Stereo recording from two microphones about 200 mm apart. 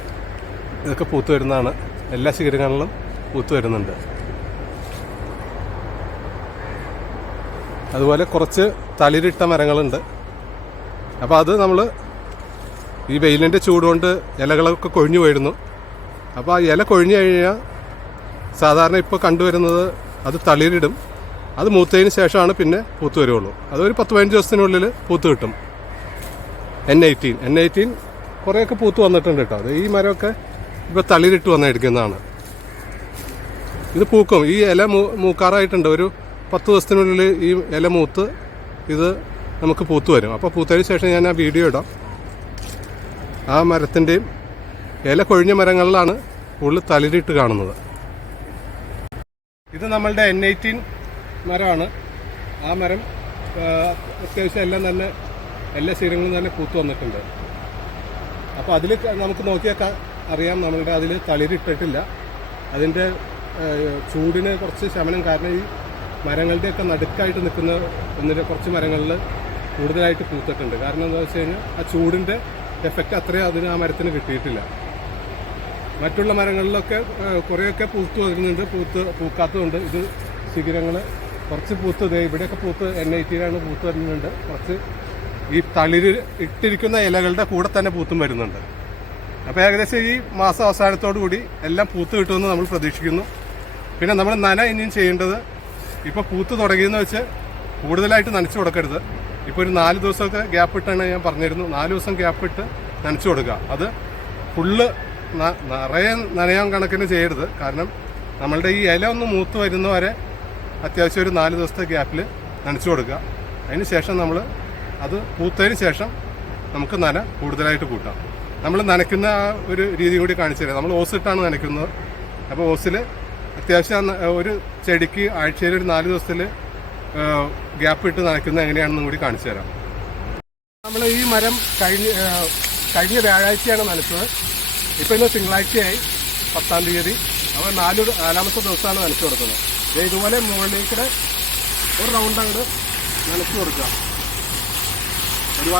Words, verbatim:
ഇതൊക്കെ പൂത്തു വരുന്നതാണ്. എല്ലാ ശിഖരങ്ങളിലും പൂത്തു വരുന്നുണ്ട്. അതുപോലെ കുറച്ച് തളിരിട്ട മരങ്ങളുണ്ട്. അപ്പോൾ അത് നമ്മൾ ഈ വെയിലിൻ്റെ ചൂടുകൊണ്ട് ഇലകളൊക്കെ കൊഴിഞ്ഞു പോയിരുന്നു. അപ്പോൾ ആ ഇല കൊഴിഞ്ഞു കഴിഞ്ഞാൽ സാധാരണ ഇപ്പോൾ കണ്ടുവരുന്നത് അത് തളിരിടും. അത് മൂത്തതിന് ശേഷമാണ് പിന്നെ പൂത്ത് വരുള്ളൂ. അതൊരു പത്ത് പതിനഞ്ച് ദിവസത്തിനുള്ളിൽ പൂത്ത് കിട്ടും. എൻ എയ്റ്റീൻ എൻ എയ്റ്റീൻ കുറേയൊക്കെ പൂത്ത് വന്നിട്ടുണ്ട് കേട്ടോ. അത് ഈ മരമൊക്കെ ഇപ്പോൾ തളിരിട്ട് വന്ന് എടുക്കുന്നതാണ്. ഇത് പൂക്കും. ഈ ഇല മൂ മൂക്കാറായിട്ടുണ്ട്. ഒരു പത്ത് ദിവസത്തിനുള്ളിൽ ഈ ഇല മൂത്ത് ഇത് നമുക്ക് പൂത്ത് വരും. അപ്പോൾ പൂത്തതിന് ശേഷം ഞാൻ ആ വീഡിയോ ഇടാം. ആ മരത്തിൻ്റെയും ഇല കൊഴിഞ്ഞ മരങ്ങളിലാണ് കൂടുതൽ തളിരിട്ട് കാണുന്നത്. ഇത് നമ്മളുടെ എൻ എയ്റ്റീൻ മരമാണ്. ആ മരം അത്യാവശ്യം എല്ലാം തന്നെ എല്ലാ ശീലങ്ങളും തന്നെ പൂത്ത് വന്നിട്ടുണ്ട്. അപ്പോൾ അതിൽ നമുക്ക് നോക്കിയാൽ അറിയാം നമ്മളുടെ അതിൽ തളിരിട്ടിട്ടില്ല. അതിൻ്റെ ചൂടിന് കുറച്ച് ശമനം കാരണം ഈ മരങ്ങളുടെയൊക്കെ നടുക്കായിട്ട് നിൽക്കുന്ന ഒന്നിൻ്റെ കുറച്ച് മരങ്ങളിൽ കൂടുതലായിട്ട് പൂത്തിട്ടുണ്ട്. കാരണം എന്താ വെച്ച് കഴിഞ്ഞാൽ ആ ചൂടിൻ്റെ എഫക്റ്റ് അത്രയും അതിന് ആ മരത്തിന് കിട്ടിയിട്ടില്ല. മറ്റുള്ള മരങ്ങളിലൊക്കെ കുറേയൊക്കെ പൂത്ത് വരുന്നുണ്ട്, പൂത്ത് പൂക്കാത്തതുണ്ട്. ഇത് ശിഖരങ്ങൾ കുറച്ച് പൂത്ത് ഇവിടെയൊക്കെ പൂത്ത് എൻ ഐറ്റിയിലാണ് പൂത്ത് വരുന്നുണ്ട്. കുറച്ച് ഈ തളിര് ഇട്ടിരിക്കുന്ന ഇലകളുടെ കൂടെ തന്നെ പൂത്തും വരുന്നുണ്ട്. അപ്പോൾ ഏകദേശം ഈ മാസം അവസാനത്തോടു കൂടി എല്ലാം പൂത്ത് കിട്ടുമെന്ന് നമ്മൾ പ്രതീക്ഷിക്കുന്നു. പിന്നെ നമ്മൾ നന ഇനിയും ചെയ്യേണ്ടത് ഇപ്പോൾ പൂത്ത് തുടങ്ങിയെന്ന് വെച്ച് കൂടുതലായിട്ട് നനച്ചു കൊടുക്കരുത്. ഇപ്പോൾ ഒരു നാല് ദിവസമൊക്കെ ഗ്യാപ്പ് ഇട്ടാണ് ഞാൻ പറഞ്ഞിരുന്നു. നാല് ദിവസം ഗ്യാപ്പ് ഇട്ട് നനച്ചു കൊടുക്കുക. അത് ഫുള്ള് നിറയെ നനയാൻ കണക്കിന് ചെയ്യരുത്. കാരണം നമ്മളുടെ ഈ ഇല ഒന്ന് മൂത്ത് വരുന്നവരെ അത്യാവശ്യം ഒരു നാല് ദിവസത്തെ ഗ്യാപ്പിൽ നനച്ചു കൊടുക്കുക. അതിന് ശേഷം നമ്മൾ അത് പൂത്തതിന് ശേഷം നമുക്ക് നന കൂടുതലായിട്ട് കൂട്ടാം. നമ്മൾ നനയ്ക്കുന്ന ആ ഒരു രീതി കൂടി കാണിച്ചു തരാം. നമ്മൾ ഓസിട്ടാണ് നനയ്ക്കുന്നത്. അപ്പോൾ ഓസിൽ അത്യാവശ്യം ഒരു ചെടിക്ക് ആഴ്ചയിൽ ഒരു നാല് ദിവസത്തിൽ ഗ്യാപ്പ് ഇട്ട് നനയ്ക്കുന്നത് എങ്ങനെയാണെന്നും കൂടി കാണിച്ചു തരാം. നമ്മൾ ഈ മരം കഴിഞ്ഞ കഴിഞ്ഞ വ്യാഴാഴ്ചയാണ് നനച്ചത്. ഇപ്പോൾ ഇന്ന് തിങ്കളാഴ്ചയായി പത്താം തീയതി. അപ്പോൾ നാല് നാലാമത്തെ ദിവസമാണ് നനച്ചു കൊടുക്കുന്നത്. ഇതുപോലെ മുകളിലേക്കൂടെ ഒരു റൗണ്ട് അങ്ങോട്ട് നനച്ചു കൊടുക്കുക. ഒരുപാട്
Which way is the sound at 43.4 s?
Centre (ahead or behind).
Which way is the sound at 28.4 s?
15° right (ahead or behind).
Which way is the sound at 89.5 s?
10° right (ahead or behind).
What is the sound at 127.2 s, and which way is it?
Speech, centre (ahead or behind).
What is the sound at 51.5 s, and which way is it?
Speech, 30° right (ahead or behind).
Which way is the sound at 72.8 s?
50° right (ahead or behind).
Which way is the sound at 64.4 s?
45° right (ahead or behind).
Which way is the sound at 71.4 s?
55° right (ahead or behind).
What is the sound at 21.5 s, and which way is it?
Speech, centre (ahead or behind).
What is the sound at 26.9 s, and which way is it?
Speech, centre (ahead or behind).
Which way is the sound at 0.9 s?
Centre (ahead or behind).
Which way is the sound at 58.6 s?
50° right (ahead or behind).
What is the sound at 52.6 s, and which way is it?
Speech, 55° right (ahead or behind).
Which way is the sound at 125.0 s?
5° left (ahead or behind).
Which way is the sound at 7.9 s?
10° left (ahead or behind).